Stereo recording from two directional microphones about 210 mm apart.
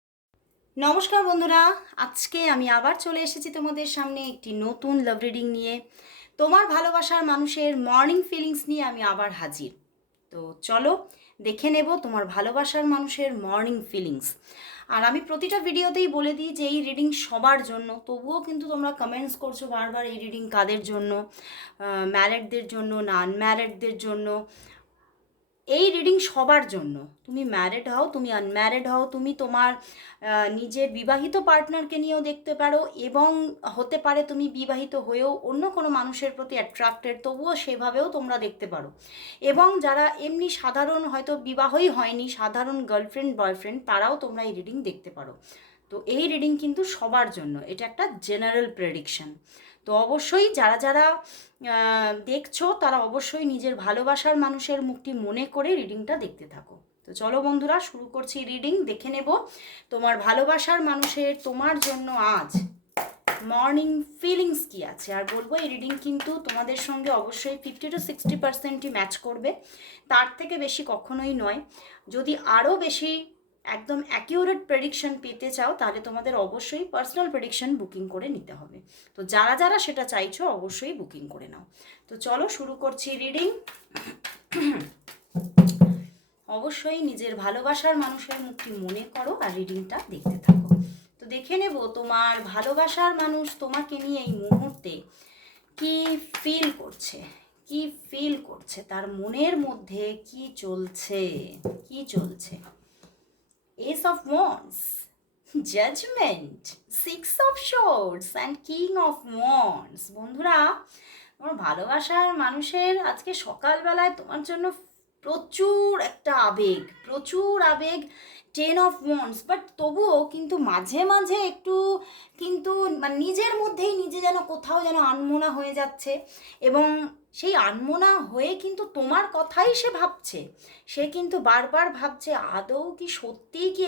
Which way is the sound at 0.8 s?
35° left (ahead or behind).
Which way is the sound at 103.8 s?
55° left (ahead or behind).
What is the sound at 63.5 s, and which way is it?
Speech, 55° left (ahead or behind).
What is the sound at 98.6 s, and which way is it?
A woman's voice, 55° left (ahead or behind).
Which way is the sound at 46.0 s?
55° left (ahead or behind).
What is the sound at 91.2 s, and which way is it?
A woman's voice, 55° left (ahead or behind).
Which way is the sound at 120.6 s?
30° left (ahead or behind).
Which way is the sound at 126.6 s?
50° left (ahead or behind).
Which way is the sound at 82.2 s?
55° left (ahead or behind).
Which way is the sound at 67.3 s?
55° left (ahead or behind).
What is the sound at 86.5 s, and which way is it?
Speech, 55° left (ahead or behind).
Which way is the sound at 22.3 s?
50° left (ahead or behind).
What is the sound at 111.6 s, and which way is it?
A woman's voice, 55° left (ahead or behind).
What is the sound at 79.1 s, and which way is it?
A woman's voice, 55° left (ahead or behind).